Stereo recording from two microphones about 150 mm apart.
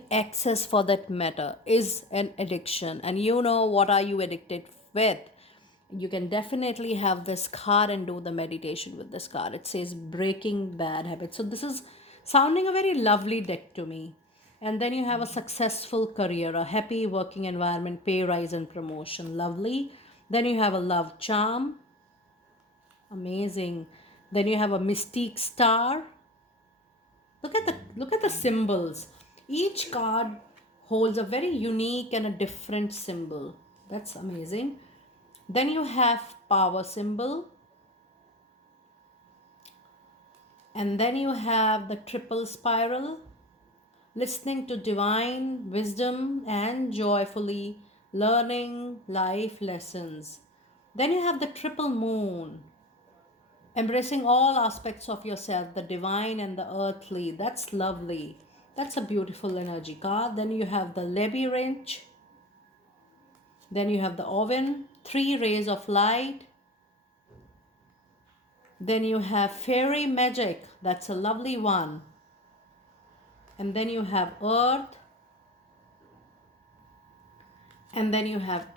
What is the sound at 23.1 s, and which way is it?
A woman's voice, 40° left (ahead or behind).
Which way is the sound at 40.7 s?
45° left (ahead or behind).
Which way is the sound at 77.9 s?
45° left (ahead or behind).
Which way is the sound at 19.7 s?
40° left (ahead or behind).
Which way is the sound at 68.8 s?
45° left (ahead or behind).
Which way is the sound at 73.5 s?
45° left (ahead or behind).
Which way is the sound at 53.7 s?
45° left (ahead or behind).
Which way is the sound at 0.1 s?
45° left (ahead or behind).